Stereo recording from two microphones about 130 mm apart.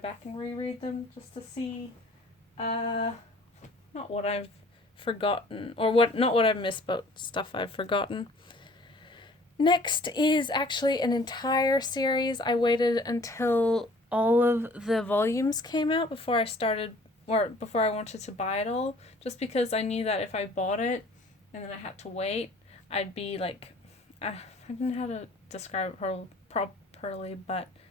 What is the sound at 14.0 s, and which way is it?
Speech, 10° right (ahead or behind).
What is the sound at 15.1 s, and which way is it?
A woman's voice, 20° left (ahead or behind).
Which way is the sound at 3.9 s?
55° left (ahead or behind).